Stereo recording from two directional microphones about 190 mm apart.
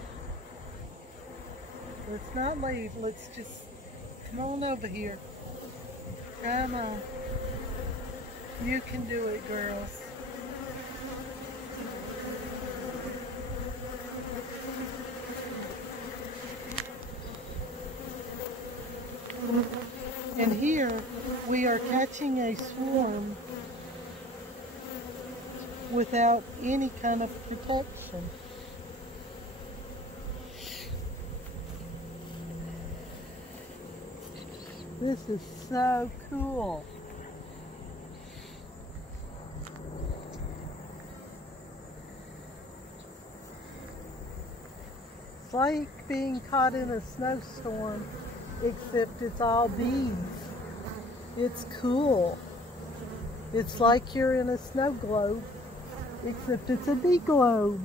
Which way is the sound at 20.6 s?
40° right (ahead or behind).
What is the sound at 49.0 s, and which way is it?
Speech, 25° left (ahead or behind).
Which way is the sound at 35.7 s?
15° left (ahead or behind).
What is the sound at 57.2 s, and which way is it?
Speech, 10° left (ahead or behind).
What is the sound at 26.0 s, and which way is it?
Speech, 35° right (ahead or behind).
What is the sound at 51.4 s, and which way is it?
Speech, 25° left (ahead or behind).